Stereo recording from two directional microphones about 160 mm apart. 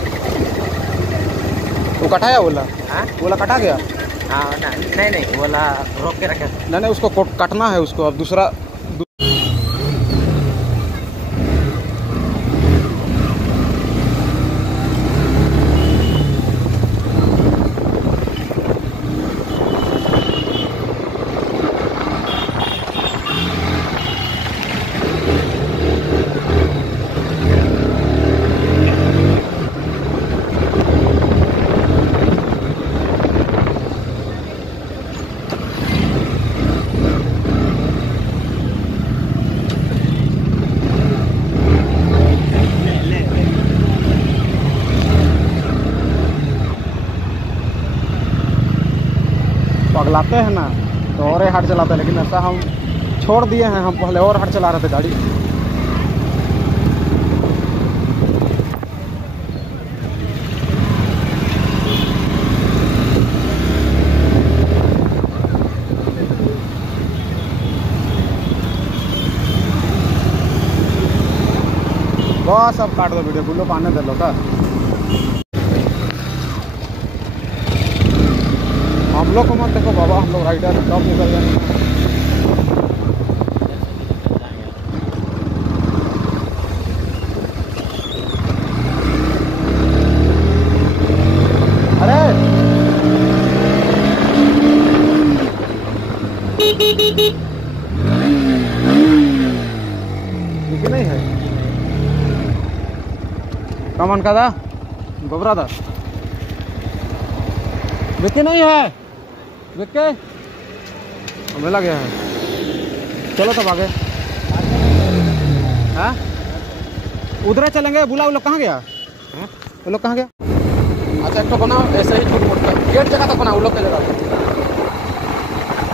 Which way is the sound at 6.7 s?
5° right (ahead or behind).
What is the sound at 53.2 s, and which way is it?
Speech, 15° right (ahead or behind).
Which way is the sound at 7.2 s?
5° left (ahead or behind).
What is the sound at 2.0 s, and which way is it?
Speech, centre (ahead or behind).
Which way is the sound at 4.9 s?
20° right (ahead or behind).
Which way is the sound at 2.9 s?
15° right (ahead or behind).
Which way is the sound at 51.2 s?
10° right (ahead or behind).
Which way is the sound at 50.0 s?
5° right (ahead or behind).